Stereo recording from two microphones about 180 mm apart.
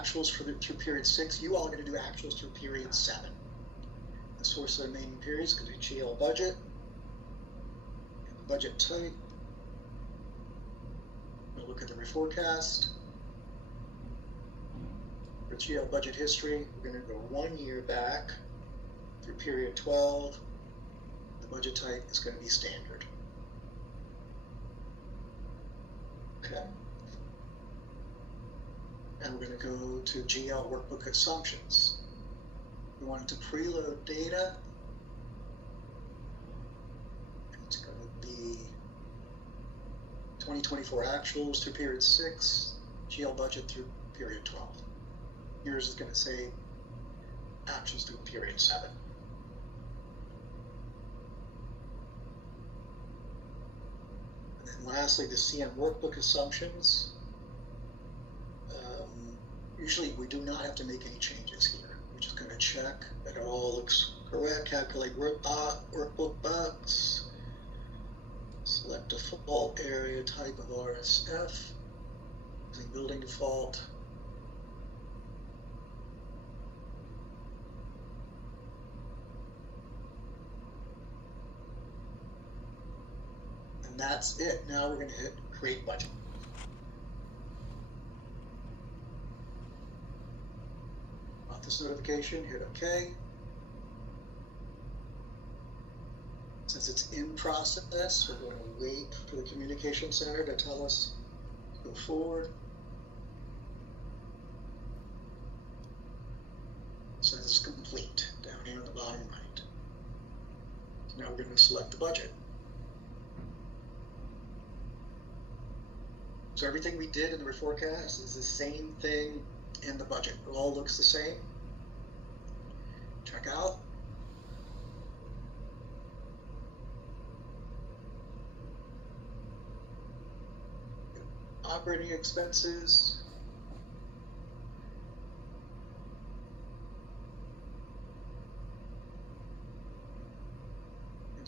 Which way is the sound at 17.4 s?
15° right (ahead or behind).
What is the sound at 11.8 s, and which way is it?
Speech, 20° right (ahead or behind).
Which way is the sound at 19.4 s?
20° right (ahead or behind).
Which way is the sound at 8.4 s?
20° right (ahead or behind).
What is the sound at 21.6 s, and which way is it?
Speech, 20° right (ahead or behind).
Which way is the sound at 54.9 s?
15° right (ahead or behind).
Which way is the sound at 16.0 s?
20° right (ahead or behind).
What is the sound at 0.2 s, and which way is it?
Speech, 20° right (ahead or behind).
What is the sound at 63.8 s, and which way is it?
Speech, 20° right (ahead or behind).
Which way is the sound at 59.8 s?
20° right (ahead or behind).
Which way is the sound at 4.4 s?
20° right (ahead or behind).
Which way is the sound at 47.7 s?
15° right (ahead or behind).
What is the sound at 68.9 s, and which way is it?
Speech, 15° right (ahead or behind).